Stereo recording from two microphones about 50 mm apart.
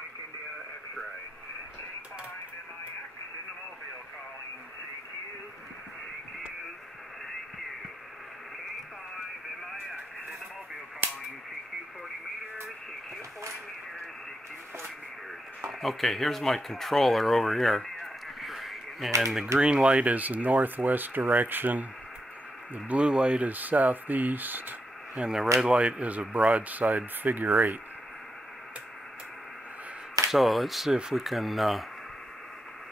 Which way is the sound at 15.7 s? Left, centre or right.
Centre.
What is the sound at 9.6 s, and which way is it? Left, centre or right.
Radio, centre.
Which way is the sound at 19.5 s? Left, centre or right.
Centre.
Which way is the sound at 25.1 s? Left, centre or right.
Centre.